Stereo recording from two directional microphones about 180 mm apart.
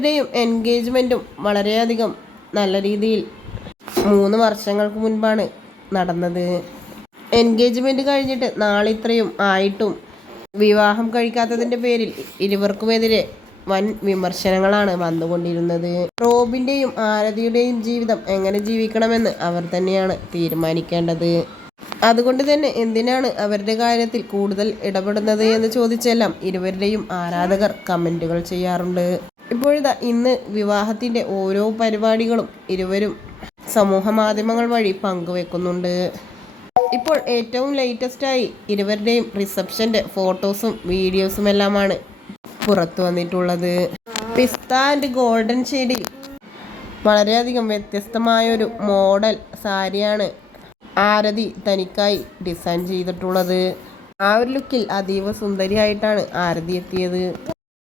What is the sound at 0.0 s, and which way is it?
Speech, 5° left (ahead or behind).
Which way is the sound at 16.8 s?
5° left (ahead or behind).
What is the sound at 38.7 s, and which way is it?
A woman's voice, 5° left (ahead or behind).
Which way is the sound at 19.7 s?
Centre (ahead or behind).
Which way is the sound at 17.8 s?
20° left (ahead or behind).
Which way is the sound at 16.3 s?
25° left (ahead or behind).